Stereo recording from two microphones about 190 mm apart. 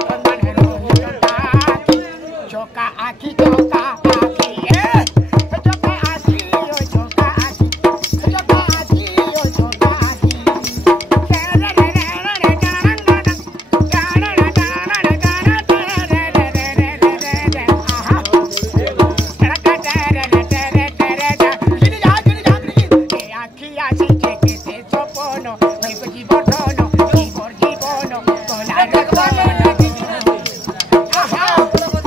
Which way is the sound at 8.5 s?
25° left (ahead or behind).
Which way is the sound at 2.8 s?
Centre (ahead or behind).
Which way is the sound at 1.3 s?
Centre (ahead or behind).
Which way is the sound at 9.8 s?
30° left (ahead or behind).